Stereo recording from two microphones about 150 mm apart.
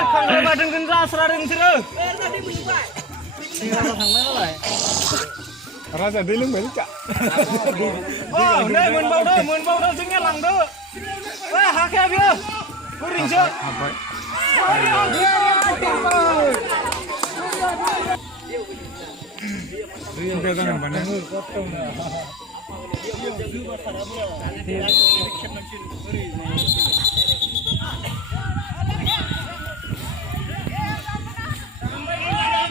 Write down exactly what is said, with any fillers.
Khang ba đừng ra ra đừng chứ đâu. Ra giờ đi lưng mấy chạ. Ô, đây mượn bao đâu, mượn bao đâu chứ nghe lằng đâu. Ê, hả khe bia. Cô rình chưa? Dia kan mana?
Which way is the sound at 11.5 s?
45° left (ahead or behind).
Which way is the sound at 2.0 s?
45° right (ahead or behind).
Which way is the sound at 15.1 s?
25° left (ahead or behind).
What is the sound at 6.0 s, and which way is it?
Speech, 30° left (ahead or behind).